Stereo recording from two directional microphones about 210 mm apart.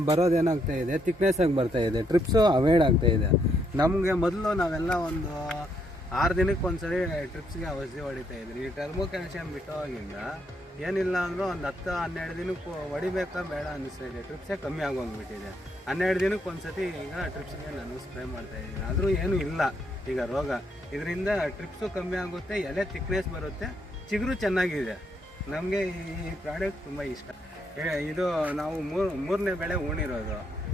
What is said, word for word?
ಬರೋದೇನಾಗ್ತಾ ಇದೆ, ಥಿಕ್ನೆಸ್ ಆಗಿ ಬರ್ತಾ ಇದೆ, ಟ್ರಿಪ್ಸು ಅವಾಯ್ಡ್ ಆಗ್ತಾ ಇದೆ. ನಮಗೆ ಮೊದಲು ನಾವೆಲ್ಲ ಒಂದು ಆರು ದಿನಕ್ಕೆ ಒಂದ್ಸರಿ ಟ್ರಿಪ್ಸ್ಗೆ ಔಷಧಿ ಹೊಡಿತಾ ಇದ್ರಿ. ಈ ಟರ್ಮೋ ಕ್ಯಾಲ್ಸಿಯಂ ಬಿಟ್ಟೋಗಿಂದ ಏನಿಲ್ಲ ಅಂದರೂ ಒಂದು ಹತ್ತು ಹನ್ನೆರಡು ದಿನಕ್ಕೆ ಹೊಡಿಬೇಕಾ ಬೇಡ ಅನ್ನಿಸ್ತಾ ಇದೆ. ಟ್ರಿಪ್ಸೇ ಕಮ್ಮಿ ಆಗೋಗ್ಬಿಟ್ಟಿದೆ. ಹನ್ನೆರಡು ದಿನಕ್ಕೆ ಒಂದ್ಸತಿ ಈಗ ಟ್ರಿಪ್ಸ್ಗೆ ನಾನು ಸ್ಪ್ರೇ ಮಾಡ್ತಾ ಇದ್ದೀನಿ. ಆದರೂ ಏನೂ ಇಲ್ಲ ಈಗ ರೋಗ. ಇದರಿಂದ ಟ್ರಿಪ್ಸು ಕಮ್ಮಿ ಆಗುತ್ತೆ, ಎಲೆ ಥಿಕ್ನೆಸ್ ಬರುತ್ತೆ, ಚಿಗುರು ಚೆನ್ನಾಗಿದೆ. ನಮಗೆ ಈ ಪ್ರಾಡಕ್ಟ್ ತುಂಬ ಇಷ್ಟ. ಇದು ನಾವು ಮೂರು ಮೂರನೇ ಬೆಳೆ ಉಣಿರೋದು.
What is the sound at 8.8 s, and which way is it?
Speech, centre (ahead or behind).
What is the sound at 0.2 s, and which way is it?
A man's voice, 30° right (ahead or behind).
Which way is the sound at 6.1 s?
Centre (ahead or behind).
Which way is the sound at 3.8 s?
15° right (ahead or behind).